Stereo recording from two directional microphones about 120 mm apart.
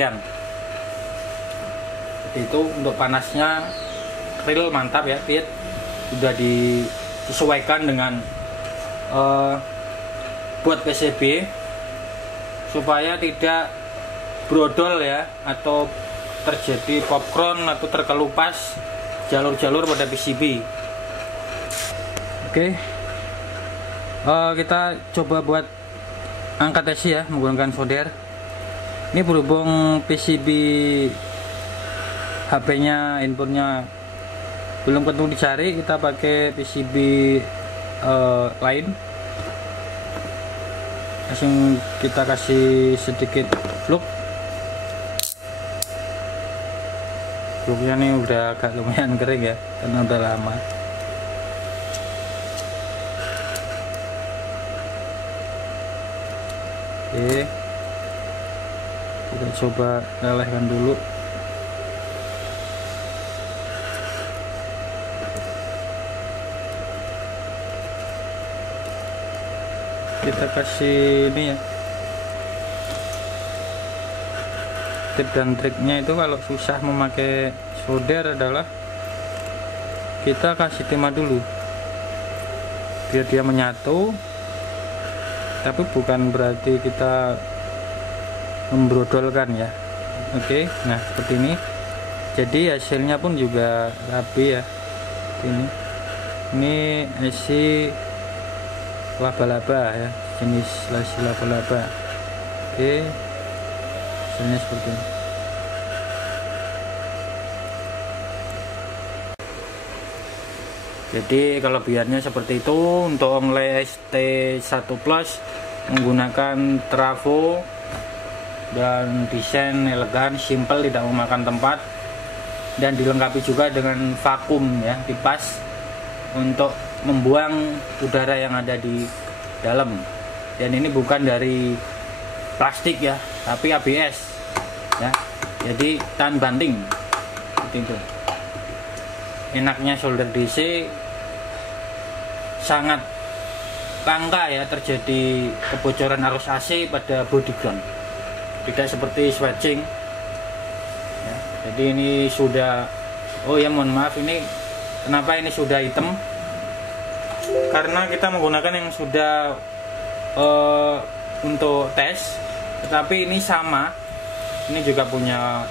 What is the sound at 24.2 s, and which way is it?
Speech, 40° left (ahead or behind).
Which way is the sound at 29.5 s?
40° left (ahead or behind).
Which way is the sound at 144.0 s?
20° left (ahead or behind).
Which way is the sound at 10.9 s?
20° left (ahead or behind).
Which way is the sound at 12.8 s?
20° left (ahead or behind).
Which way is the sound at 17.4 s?
20° left (ahead or behind).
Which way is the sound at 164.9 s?
25° left (ahead or behind).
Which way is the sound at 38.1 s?
45° left (ahead or behind).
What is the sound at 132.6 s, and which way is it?
Speech, 30° left (ahead or behind).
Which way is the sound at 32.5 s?
40° left (ahead or behind).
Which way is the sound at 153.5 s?
20° left (ahead or behind).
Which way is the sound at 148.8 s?
30° left (ahead or behind).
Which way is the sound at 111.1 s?
30° left (ahead or behind).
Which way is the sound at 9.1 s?
25° left (ahead or behind).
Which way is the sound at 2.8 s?
20° left (ahead or behind).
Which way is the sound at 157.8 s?
25° left (ahead or behind).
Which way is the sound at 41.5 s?
Centre (ahead or behind).